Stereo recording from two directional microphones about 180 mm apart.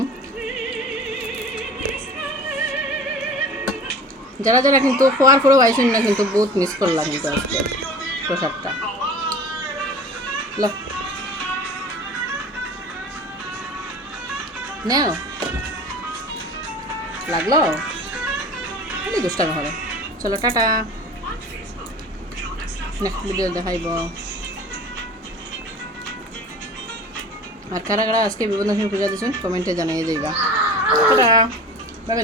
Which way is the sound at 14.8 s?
20° right (ahead or behind).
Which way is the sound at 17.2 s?
15° right (ahead or behind).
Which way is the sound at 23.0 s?
20° right (ahead or behind).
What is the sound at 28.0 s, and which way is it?
A woman's voice, 20° right (ahead or behind).